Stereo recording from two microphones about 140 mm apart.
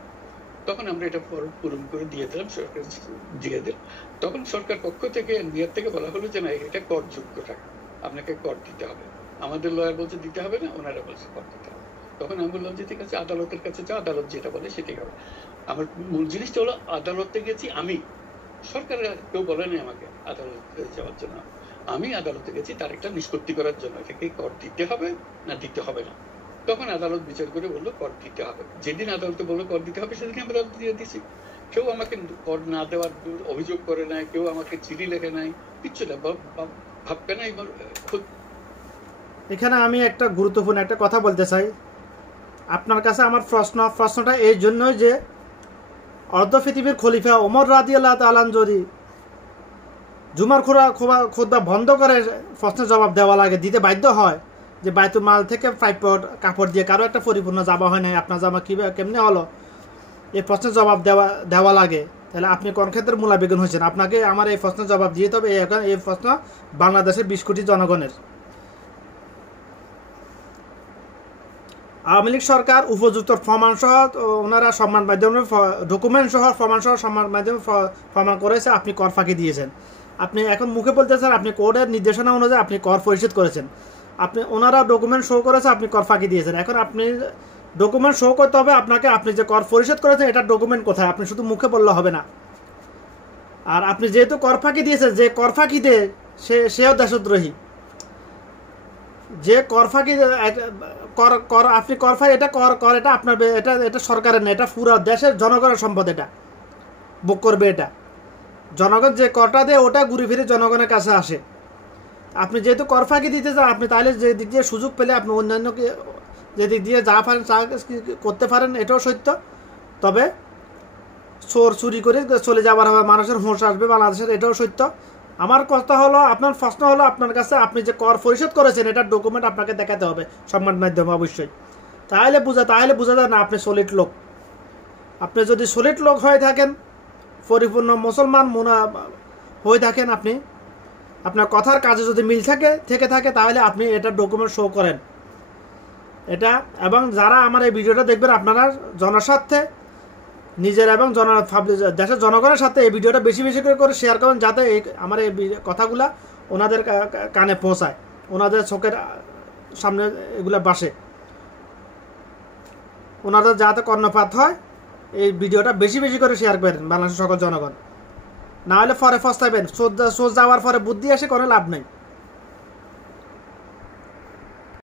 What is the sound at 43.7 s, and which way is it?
Speech, 35° left (ahead or behind).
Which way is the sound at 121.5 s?
40° left (ahead or behind).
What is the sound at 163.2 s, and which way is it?
Speech, 30° left (ahead or behind).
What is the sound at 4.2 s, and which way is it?
Speech, 10° right (ahead or behind).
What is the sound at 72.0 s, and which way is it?
A man's voice, 45° left (ahead or behind).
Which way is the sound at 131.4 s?
50° left (ahead or behind).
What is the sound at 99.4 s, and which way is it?
Speech, 40° left (ahead or behind).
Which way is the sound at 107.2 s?
40° left (ahead or behind).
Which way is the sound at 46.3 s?
35° left (ahead or behind).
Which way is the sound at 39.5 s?
35° left (ahead or behind).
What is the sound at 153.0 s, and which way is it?
Speech, 40° left (ahead or behind).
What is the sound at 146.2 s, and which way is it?
A man's voice, 45° left (ahead or behind).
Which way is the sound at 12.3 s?
10° right (ahead or behind).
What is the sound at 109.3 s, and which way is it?
Speech, 40° left (ahead or behind).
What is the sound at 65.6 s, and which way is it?
A man's voice, 40° left (ahead or behind).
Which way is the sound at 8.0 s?
10° right (ahead or behind).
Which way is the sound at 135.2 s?
40° left (ahead or behind).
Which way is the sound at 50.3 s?
35° left (ahead or behind).